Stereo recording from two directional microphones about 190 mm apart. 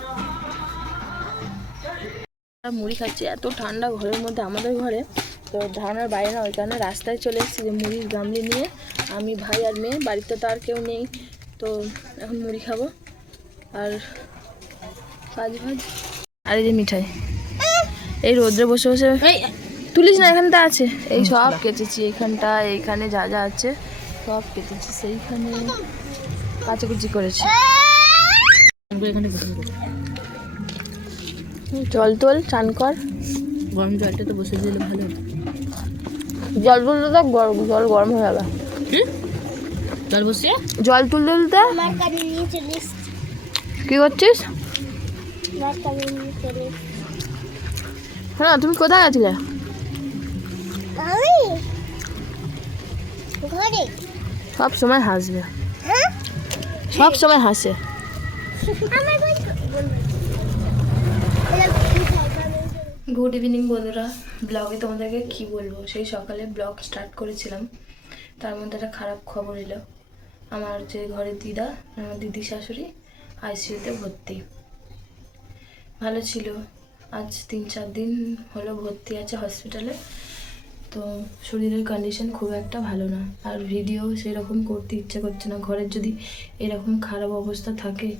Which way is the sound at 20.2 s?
15° left (ahead or behind).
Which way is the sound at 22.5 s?
10° right (ahead or behind).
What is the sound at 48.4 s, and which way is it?
Speech, 20° left (ahead or behind).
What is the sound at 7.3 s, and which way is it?
Speech, 20° right (ahead or behind).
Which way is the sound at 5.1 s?
25° left (ahead or behind).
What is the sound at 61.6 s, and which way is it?
Vehicle, 55° right (ahead or behind).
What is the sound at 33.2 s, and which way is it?
Speech, 55° right (ahead or behind).